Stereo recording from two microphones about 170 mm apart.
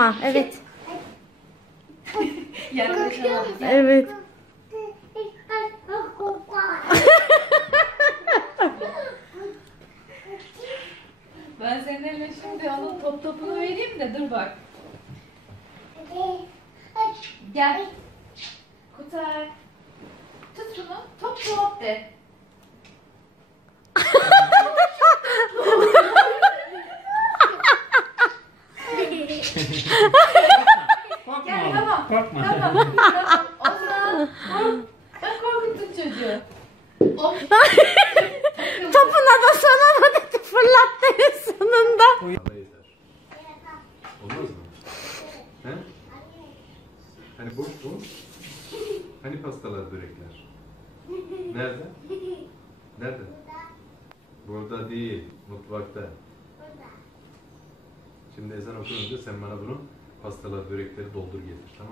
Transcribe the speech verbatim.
Aa, evet. Evet. Ben senin eline şimdi onun top topunu vereyim de dur bak. Gel. Kutay. Tut şunu. Top top de. Gel tamam. Korkma. Tamam. Tamam. O zaman ben korkuttun çocuğu. Topuna da sana mı dedi, fırlattı sonunda. Olmaz mı? He? Hani boş bu? Hani pastalar, börekler? Nerede? Nerede? Burada değil, mutfakta. Şimdi ezan okununca sen bana bunu pastalar, börekleri doldur getir, tamam mı?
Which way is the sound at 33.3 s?
Centre (ahead or behind).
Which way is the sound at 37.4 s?
5° left (ahead or behind).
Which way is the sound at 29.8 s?
Centre (ahead or behind).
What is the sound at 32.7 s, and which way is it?
Chuckle, centre (ahead or behind).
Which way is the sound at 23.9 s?
25° left (ahead or behind).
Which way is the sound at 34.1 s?
Centre (ahead or behind).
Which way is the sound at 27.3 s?
5° left (ahead or behind).